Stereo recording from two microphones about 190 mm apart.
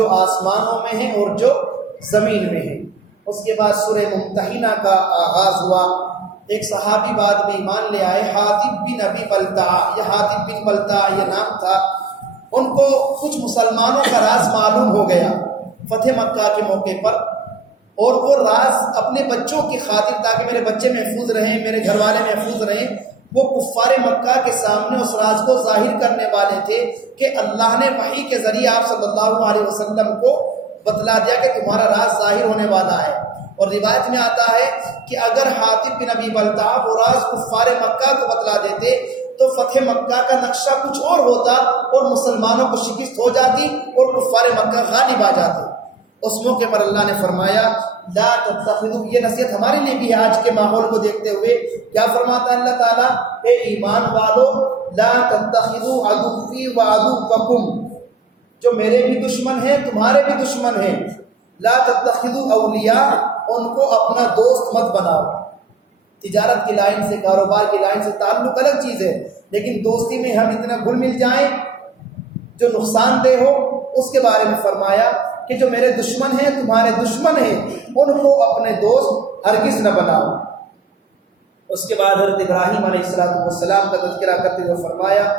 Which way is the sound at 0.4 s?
25° left (ahead or behind).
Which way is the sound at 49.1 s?
25° left (ahead or behind).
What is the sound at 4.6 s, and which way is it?
A man's voice, 25° left (ahead or behind).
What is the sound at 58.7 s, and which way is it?
A woman's voice, 25° left (ahead or behind).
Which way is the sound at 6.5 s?
20° left (ahead or behind).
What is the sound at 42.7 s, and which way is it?
A woman's voice, 20° left (ahead or behind).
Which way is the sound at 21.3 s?
25° left (ahead or behind).